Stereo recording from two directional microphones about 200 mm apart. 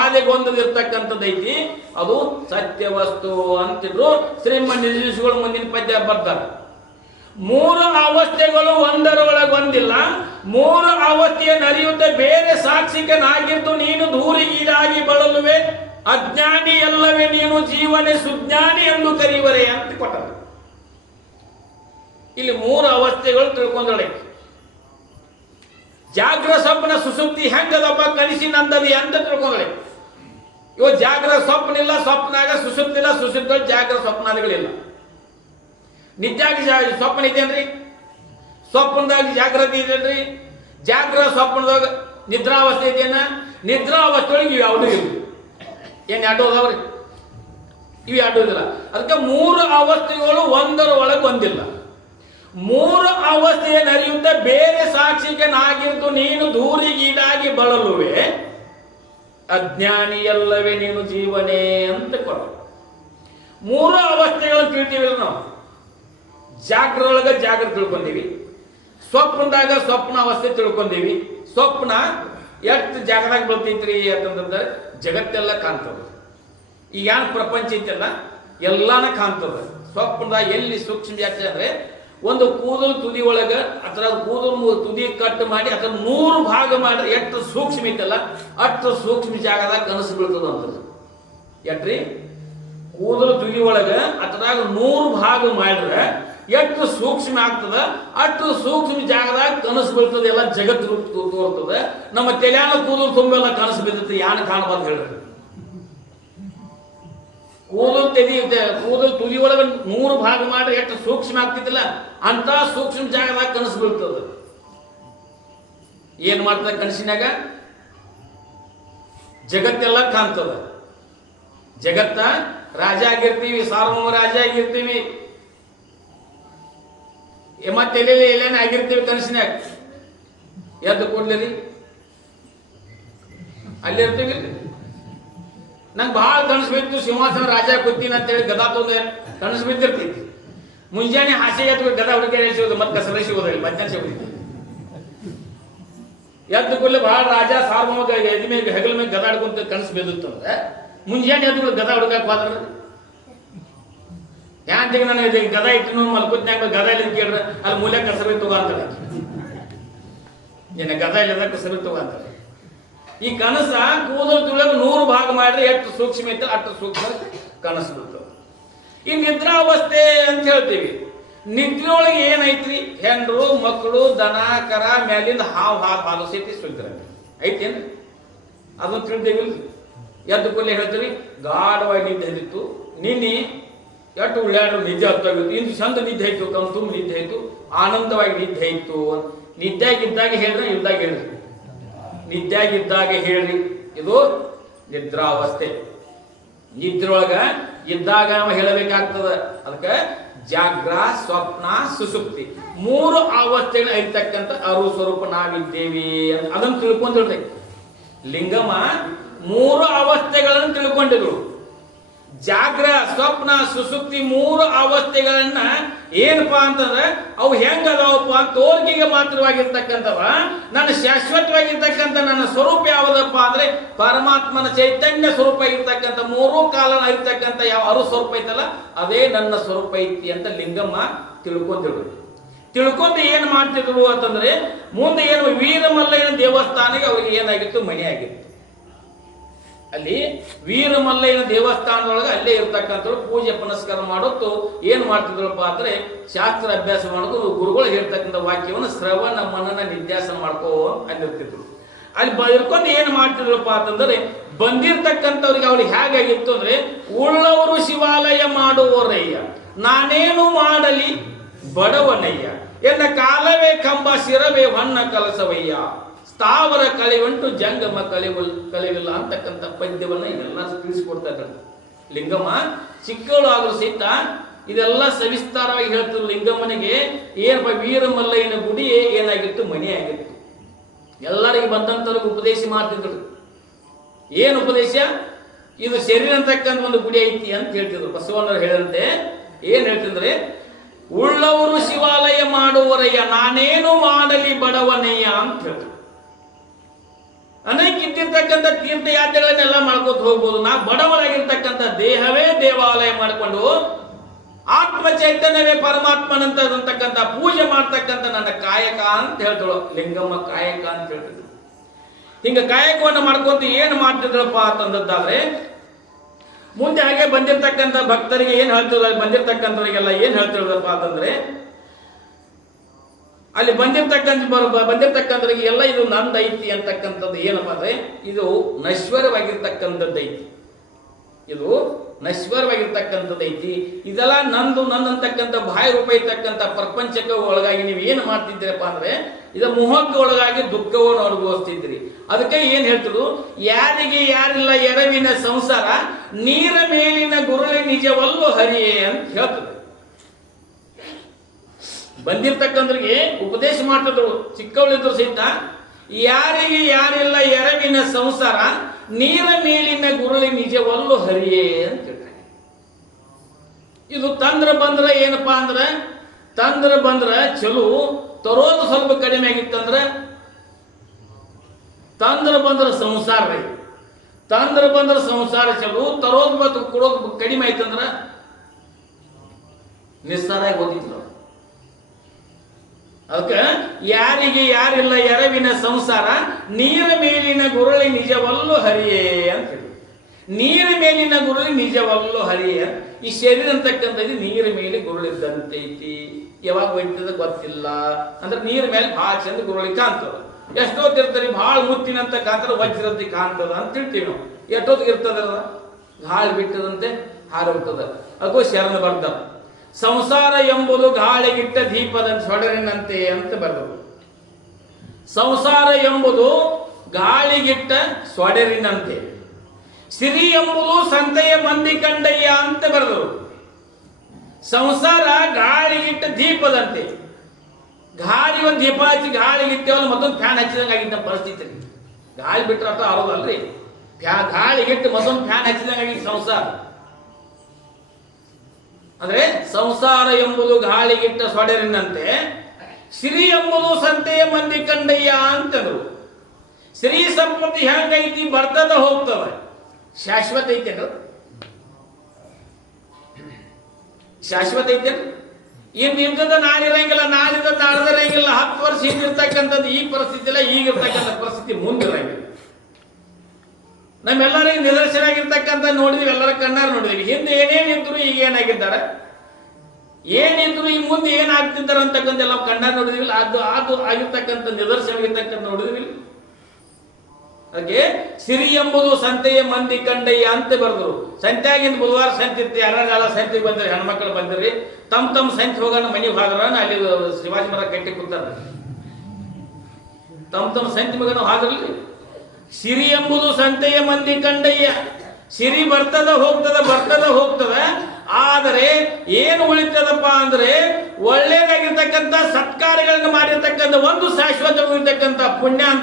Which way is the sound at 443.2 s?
15° right (ahead or behind).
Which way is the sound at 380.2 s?
15° right (ahead or behind).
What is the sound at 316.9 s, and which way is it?
Speech, 15° right (ahead or behind).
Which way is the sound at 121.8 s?
15° right (ahead or behind).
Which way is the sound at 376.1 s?
20° right (ahead or behind).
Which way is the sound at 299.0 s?
15° right (ahead or behind).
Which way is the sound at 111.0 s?
15° right (ahead or behind).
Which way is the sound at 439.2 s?
15° right (ahead or behind).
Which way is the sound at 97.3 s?
15° right (ahead or behind).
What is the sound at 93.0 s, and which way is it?
A man's voice, 15° right (ahead or behind).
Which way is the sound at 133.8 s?
15° right (ahead or behind).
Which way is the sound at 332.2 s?
15° right (ahead or behind).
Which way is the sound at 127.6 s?
15° right (ahead or behind).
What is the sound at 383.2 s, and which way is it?
A man's voice, 15° right (ahead or behind).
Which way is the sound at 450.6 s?
15° right (ahead or behind).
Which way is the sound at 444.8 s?
20° right (ahead or behind).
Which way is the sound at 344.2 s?
20° right (ahead or behind).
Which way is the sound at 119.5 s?
15° right (ahead or behind).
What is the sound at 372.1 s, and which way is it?
A man's voice, 15° right (ahead or behind).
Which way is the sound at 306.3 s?
20° right (ahead or behind).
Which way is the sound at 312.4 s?
10° right (ahead or behind).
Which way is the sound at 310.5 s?
15° right (ahead or behind).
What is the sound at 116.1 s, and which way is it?
A man's voice, 15° right (ahead or behind).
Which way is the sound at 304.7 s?
15° right (ahead or behind).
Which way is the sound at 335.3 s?
20° right (ahead or behind).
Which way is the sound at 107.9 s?
15° right (ahead or behind).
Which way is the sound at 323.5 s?
15° right (ahead or behind).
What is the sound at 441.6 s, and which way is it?
A man's voice, 15° right (ahead or behind).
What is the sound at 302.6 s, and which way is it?
A man's voice, 20° right (ahead or behind).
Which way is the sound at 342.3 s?
15° right (ahead or behind).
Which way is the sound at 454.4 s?
15° right (ahead or behind).